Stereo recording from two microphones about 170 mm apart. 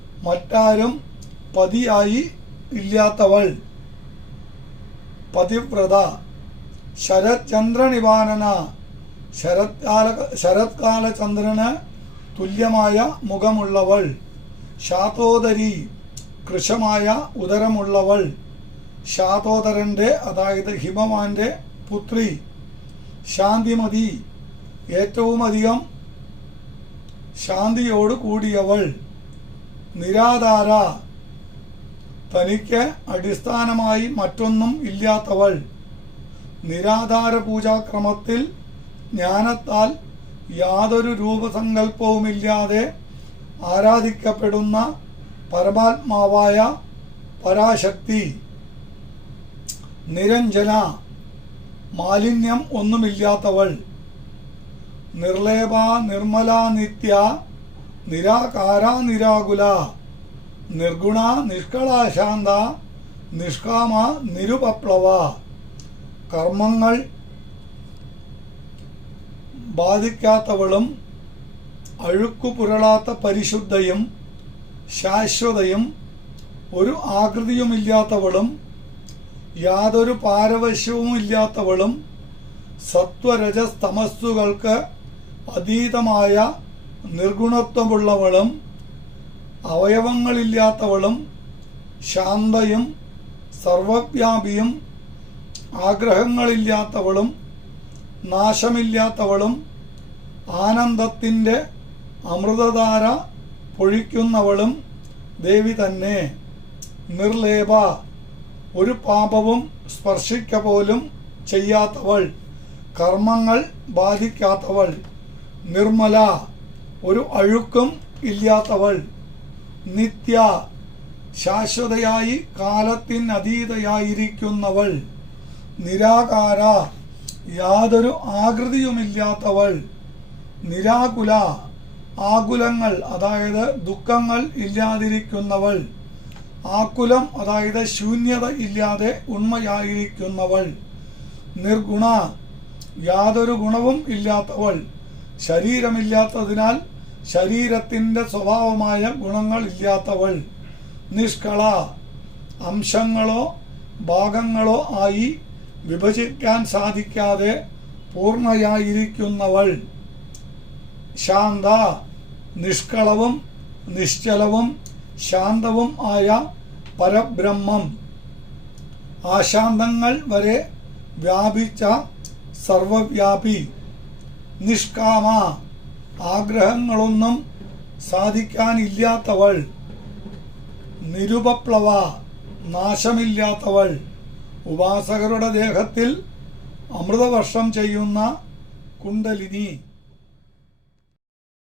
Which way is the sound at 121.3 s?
30° left (ahead or behind).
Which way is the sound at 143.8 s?
25° left (ahead or behind).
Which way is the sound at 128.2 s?
25° left (ahead or behind).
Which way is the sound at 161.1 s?
25° left (ahead or behind).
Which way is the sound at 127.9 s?
10° left (ahead or behind).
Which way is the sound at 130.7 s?
25° left (ahead or behind).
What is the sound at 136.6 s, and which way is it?
Speech, 30° left (ahead or behind).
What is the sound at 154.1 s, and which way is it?
Speech, 25° left (ahead or behind).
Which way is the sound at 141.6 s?
25° left (ahead or behind).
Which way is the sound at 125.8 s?
25° left (ahead or behind).